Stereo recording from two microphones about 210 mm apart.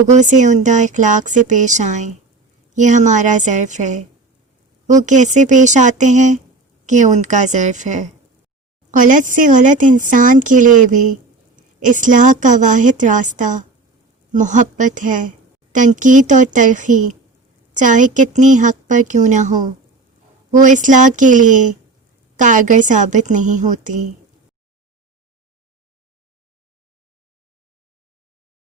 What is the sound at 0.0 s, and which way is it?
Speech, 35° right (ahead or behind).